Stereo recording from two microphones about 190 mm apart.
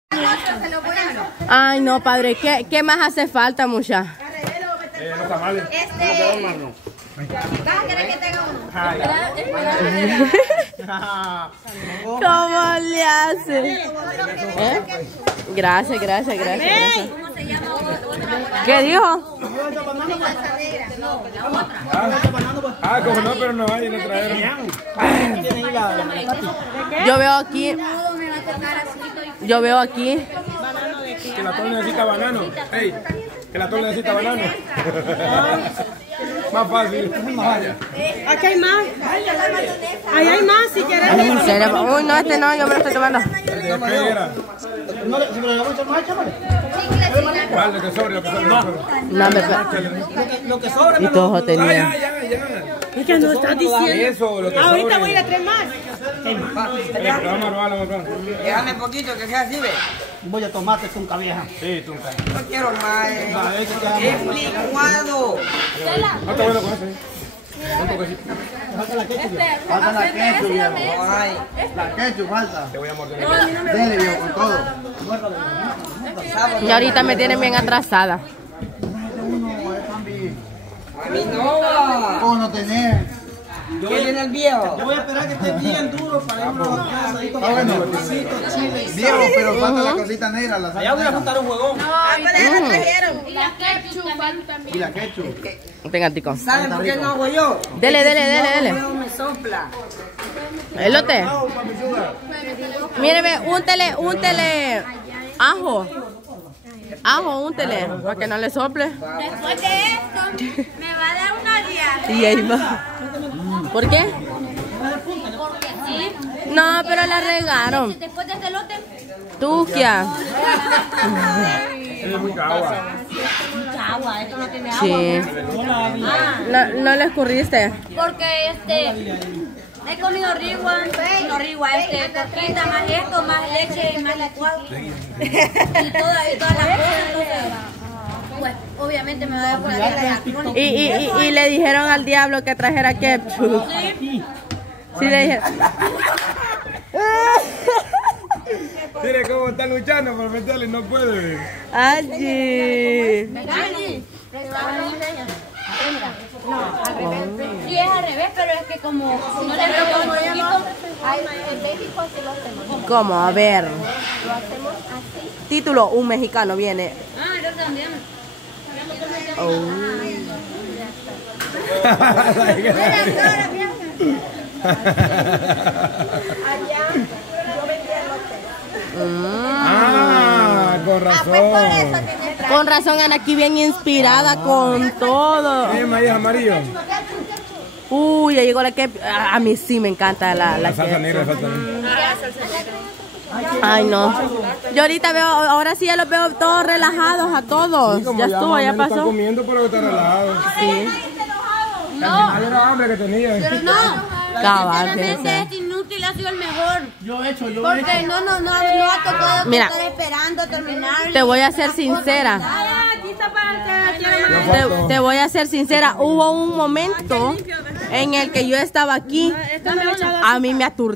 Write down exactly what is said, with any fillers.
Ay, no, padre. ¿Qué, qué más hace falta, mucha? Eh, los tamales. Este... ¿Vas a querer que tenga uno? ¿Cómo le hace? ¿Eh? Gracias, gracias, gracias. ¿Cómo se llama? ¿Qué dijo? Ah, como no, pero no hay, le trajeron. Yo veo aquí. Yo veo aquí. Que la torre necesita banano. Ey, que la torre necesita banano. Más fácil. Aquí hay más. Ahí hay más si quieres. Uy, no, este no, yo me lo estoy tomando. Espera. ¿Cuál? Lo que sobra, lo que sobra. No, me Lo que sobra. Y todos tenían. Es que no estás diciendo. Ahorita voy a ir a tres más. Vamos a robar, vamos a robar. Déjame poquito, que sea así, ve. Voy a tomarte tunca vieja. Sí, tunca. No quiero más. Es licuado. No está bueno con eso, ¿eh? Un poquito. Falta la ketchup. Falta la ketchup, viejo. La ketchup falta. Te voy a morder. Dele, viejo, con todo. Y ahorita me tienen bien atrasada. A mí no. ¿Cómo no tener? ¿Qué tiene el viejo? Yo voy a esperar que esté bien duro para irnos a casa. Está bueno. Viejo, pero falta la cosita negra. Allá voy a juntar un juegón. No, ya la trajeron. Y la ketchup también. Y la ketchup. Tenga, tico. ¿Saben por qué no hago yo? Dele, dele, dele, dele. Me sopla. Elote. Míreme, úntele, úntele ajo. Ajo, úntele, para que no le sople. Después de esto, me va a dar una diarrea. Y ahí va. ¿Por qué? Porque sí. No, pero la regaron. Después de este lote. Tuquia. Tiene mucha agua. Mucha agua, esto no tiene agua. Sí. No, no le escurriste. Porque este... He comido rigua, no rigua, este, tortita, más esto, más leche, más licuado. Y todas toda las cosas, entonces, pues, obviamente me va a dar por la y, y, y, y le dijeron al diablo que trajera ketchup. Sí. Sí le dijeron. Mire cómo está luchando por meterle, no puede. Allí. Allí. No, al revés. Sí, es al revés, pero es que como no le veo como un poquito, en México así lo hacemos. ¿Cómo? A ver. Lo hacemos así. Título, un mexicano viene. Ah, yo también. Oh. Allá yo vendía elote. Ah, con razón. Con razón, Ana, aquí bien inspirada ah, con todo. ¿Qué maíz amarillo? Uy, ya llegó la que... A mí sí me encanta la, la, la salsa negra. Salsa negra. Ay, no. Yo ahorita veo, ahora sí ya los veo todos relajados a todos. Sí, ya, ya estuvo, ya pasó. Están comiendo, pero están relajados. Sí. No. Era hambre que tenía. Pero no. Sinceramente este inútil ha sido el mejor. Yo he hecho, yo he hecho. Porque no, no, no, no ha tocado. Mira, estar esperando terminar. Te voy a ser sincera. Te, te voy a ser sincera. Hubo un momento en el que yo estaba aquí. A mí me aturdí.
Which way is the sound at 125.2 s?
25° right (ahead or behind).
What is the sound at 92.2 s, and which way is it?
Speech, 60° right (ahead or behind).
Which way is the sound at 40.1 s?
60° left (ahead or behind).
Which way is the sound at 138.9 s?
50° left (ahead or behind).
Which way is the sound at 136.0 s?
50° left (ahead or behind).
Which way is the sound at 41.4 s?
Centre (ahead or behind).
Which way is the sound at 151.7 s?
5° right (ahead or behind).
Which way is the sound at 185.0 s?
5° right (ahead or behind).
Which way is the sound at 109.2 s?
35° right (ahead or behind).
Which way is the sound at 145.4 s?
65° left (ahead or behind).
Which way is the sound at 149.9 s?
65° left (ahead or behind).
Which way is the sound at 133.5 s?
35° left (ahead or behind).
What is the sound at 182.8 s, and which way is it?
Speech, 30° left (ahead or behind).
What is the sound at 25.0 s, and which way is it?
Speech, 5° right (ahead or behind).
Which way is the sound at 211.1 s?
5° right (ahead or behind).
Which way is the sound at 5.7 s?
55° right (ahead or behind).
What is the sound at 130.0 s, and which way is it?
A woman's voice, 5° right (ahead or behind).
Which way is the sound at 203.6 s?
15° left (ahead or behind).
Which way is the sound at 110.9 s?
65° right (ahead or behind).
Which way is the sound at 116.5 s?
5° right (ahead or behind).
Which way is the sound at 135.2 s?
45° right (ahead or behind).